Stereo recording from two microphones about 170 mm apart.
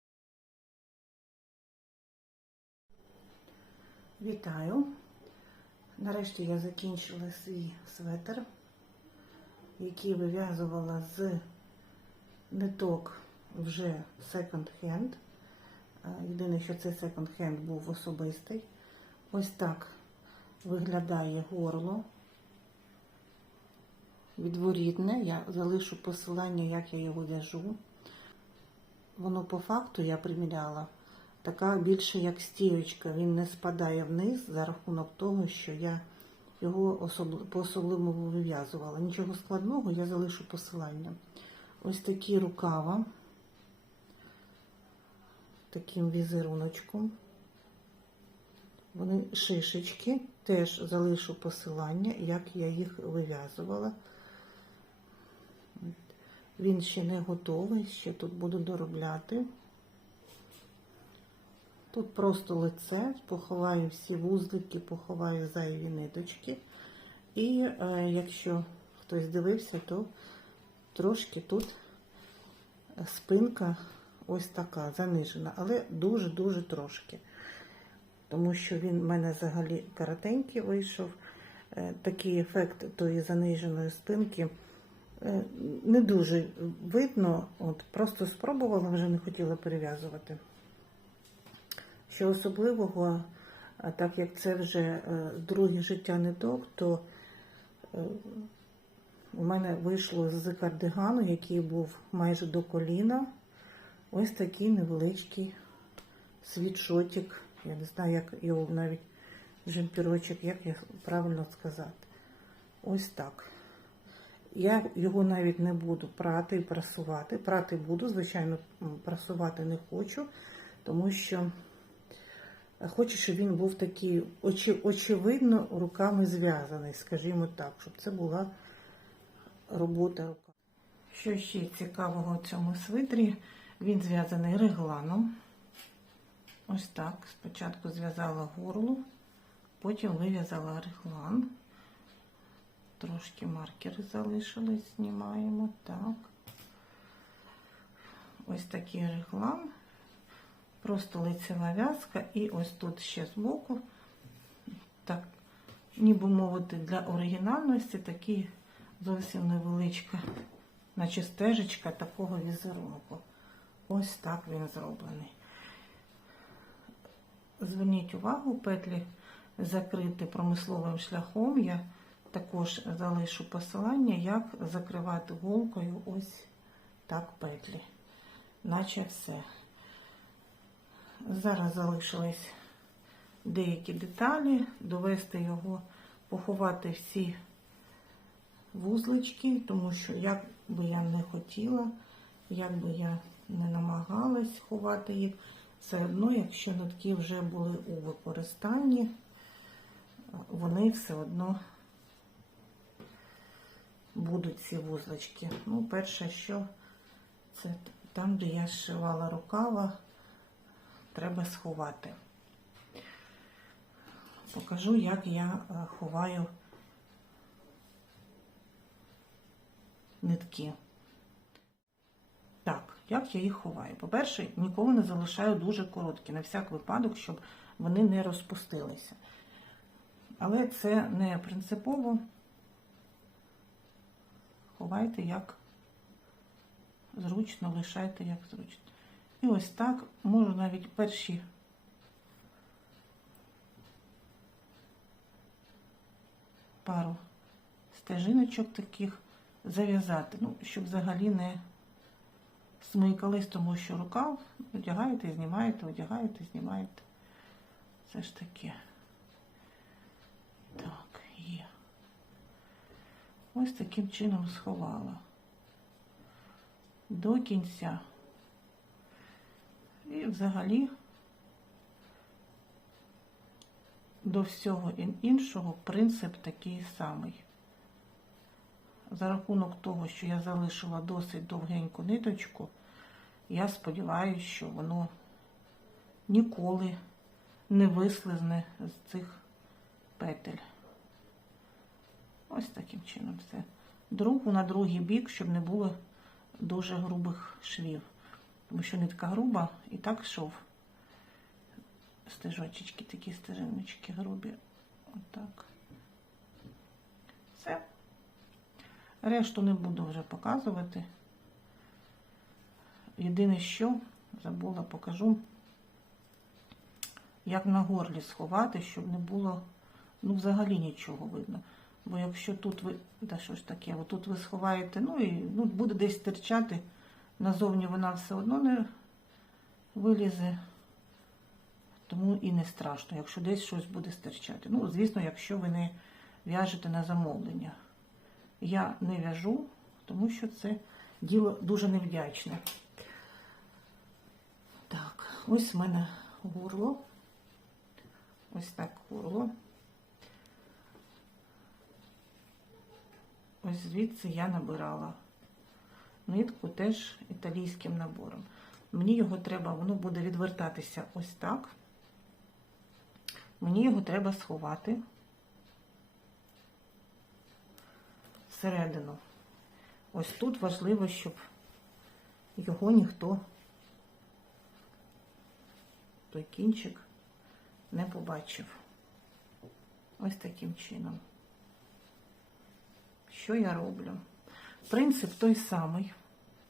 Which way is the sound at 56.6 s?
25° right (ahead or behind).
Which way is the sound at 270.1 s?
Centre (ahead or behind).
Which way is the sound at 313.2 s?
Centre (ahead or behind).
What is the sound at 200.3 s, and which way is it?
Speech, 20° right (ahead or behind).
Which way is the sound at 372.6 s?
20° right (ahead or behind).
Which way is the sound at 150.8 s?
Centre (ahead or behind).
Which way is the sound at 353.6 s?
Centre (ahead or behind).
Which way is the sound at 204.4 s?
20° right (ahead or behind).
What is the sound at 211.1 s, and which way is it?
Speech, 10° right (ahead or behind).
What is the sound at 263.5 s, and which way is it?
Speech, centre (ahead or behind).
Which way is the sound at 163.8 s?
20° right (ahead or behind).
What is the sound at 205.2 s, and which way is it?
Speech, 20° right (ahead or behind).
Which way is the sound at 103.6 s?
15° right (ahead or behind).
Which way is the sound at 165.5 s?
15° right (ahead or behind).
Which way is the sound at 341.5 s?
20° right (ahead or behind).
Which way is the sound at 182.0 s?
10° right (ahead or behind).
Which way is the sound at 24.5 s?
25° right (ahead or behind).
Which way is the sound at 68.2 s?
25° right (ahead or behind).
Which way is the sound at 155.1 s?
5° right (ahead or behind).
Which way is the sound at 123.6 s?
20° right (ahead or behind).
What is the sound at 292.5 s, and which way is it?
Speech, centre (ahead or behind).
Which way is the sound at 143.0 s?
Centre (ahead or behind).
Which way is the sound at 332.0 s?
Centre (ahead or behind).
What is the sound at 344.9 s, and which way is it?
Whispering, 30° right (ahead or behind).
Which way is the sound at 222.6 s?
Centre (ahead or behind).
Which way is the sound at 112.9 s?
15° right (ahead or behind).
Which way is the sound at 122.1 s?
25° right (ahead or behind).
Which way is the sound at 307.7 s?
Centre (ahead or behind).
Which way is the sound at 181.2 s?
25° right (ahead or behind).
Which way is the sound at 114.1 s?
20° right (ahead or behind).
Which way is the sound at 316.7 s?
Centre (ahead or behind).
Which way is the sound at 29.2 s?
20° right (ahead or behind).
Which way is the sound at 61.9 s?
25° right (ahead or behind).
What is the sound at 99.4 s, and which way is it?
A woman's voice, 20° right (ahead or behind).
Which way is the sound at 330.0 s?
Centre (ahead or behind).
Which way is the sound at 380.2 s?
10° right (ahead or behind).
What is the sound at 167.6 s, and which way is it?
A woman's voice, 10° right (ahead or behind).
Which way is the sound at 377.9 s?
Centre (ahead or behind).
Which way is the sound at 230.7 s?
15° right (ahead or behind).